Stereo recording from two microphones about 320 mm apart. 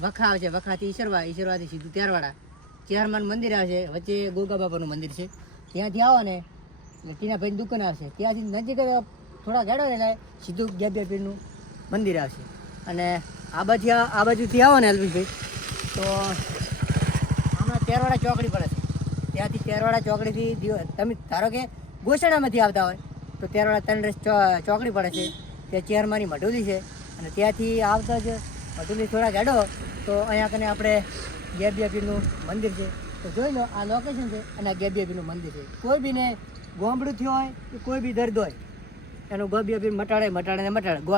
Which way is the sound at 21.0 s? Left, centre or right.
Centre.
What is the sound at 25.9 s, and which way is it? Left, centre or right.
Speech, centre.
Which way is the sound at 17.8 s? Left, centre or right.
Centre.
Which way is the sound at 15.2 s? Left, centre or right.
Right.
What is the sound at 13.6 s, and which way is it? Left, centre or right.
Speech, centre.